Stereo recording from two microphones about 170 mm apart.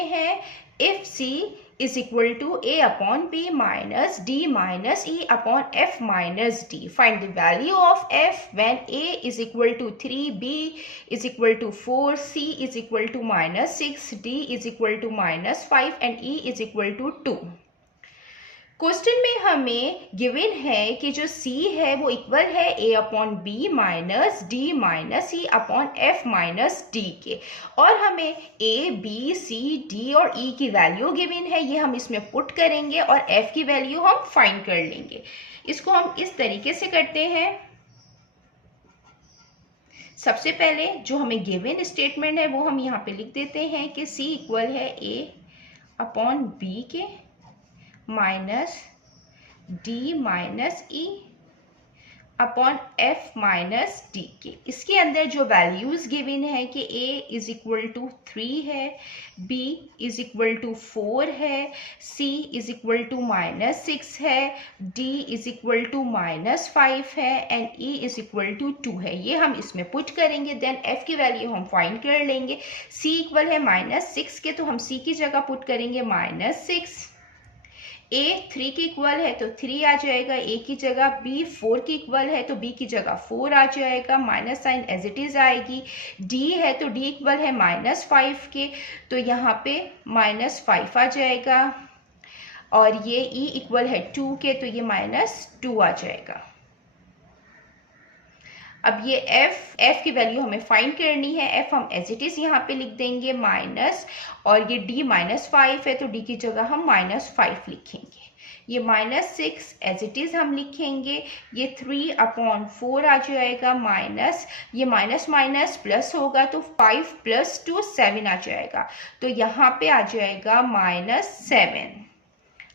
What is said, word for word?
है if C is equal to A upon B minus D minus E upon F minus D. Find the value of F when A is equal to three, B is equal to four, C is equal to minus six, D is equal to minus five and E is equal to to. Question में हमें given है कि जो C है वो equal है A upon B minus D minus E upon F minus D के, और हमें A, B, C, D और E की वैल्यू गिवन है. ये हम इसमें पुट करेंगे और F की वैल्यू हम फाइंड कर लेंगे. इसको हम इस तरीके से करते हैं. सबसे पहले जो हमें गिवन स्टेटमेंट है वो हम यहाँ पे लिख देते हैं कि C इक्वल है A अपॉन बी के माइनस डी माइनस ई अपॉन एफ माइनस डी के. इसके अंदर जो वैल्यूज गिवन है कि a is equal to three है, b is equal to four है, c is equal to minus six है, d is equal to minus five है and e is equal to to है. ये हम इसमें पुट करेंगे. देन f की वैल्यू हम फाइंड कर लेंगे. c इक्वल है माइनस सिक्स के, तो हम c की जगह पुट करेंगे माइनस सिक्स. a थ्री के इक्वल है तो थ्री आ जाएगा a की जगह, b फोर के इक्वल है तो b की जगह फोर आ जाएगा, minus sign as it is आएगी. d है तो d इक्वल है माइनस फाइव के, तो यहाँ पे माइनस फाइव आ जाएगा, और ये e इक्वल है टू के, तो ये माइनस टू आ जाएगा. अब ये f f की वैल्यू हमें फाइंड करनी है. f हम एज इट इज यहाँ पे लिख देंगे माइनस, और ये d माइनस फाइव है तो d की जगह हम माइनस फाइव लिखेंगे. ये minus six as it is हम लिखेंगे. ये थ्री अपॉन फोर आ जाएगा माइनस, ये माइनस माइनस प्लस होगा तो फाइव प्लस टू सेवन आ जाएगा, तो यहाँ पे आ जाएगा माइनस सेवन.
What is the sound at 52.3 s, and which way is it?
A woman's voice, 60° left (ahead or behind).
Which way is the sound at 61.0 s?
45° left (ahead or behind).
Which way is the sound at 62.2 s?
60° left (ahead or behind).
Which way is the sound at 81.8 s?
55° left (ahead or behind).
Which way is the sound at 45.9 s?
65° left (ahead or behind).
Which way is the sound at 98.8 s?
55° left (ahead or behind).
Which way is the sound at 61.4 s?
60° left (ahead or behind).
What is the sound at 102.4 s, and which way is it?
A woman's voice, 55° left (ahead or behind).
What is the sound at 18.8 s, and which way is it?
A woman's voice, 50° left (ahead or behind).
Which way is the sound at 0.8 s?
55° left (ahead or behind).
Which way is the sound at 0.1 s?
50° left (ahead or behind).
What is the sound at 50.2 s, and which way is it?
A woman's voice, 60° left (ahead or behind).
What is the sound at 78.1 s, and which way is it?
A woman's voice, 55° left (ahead or behind).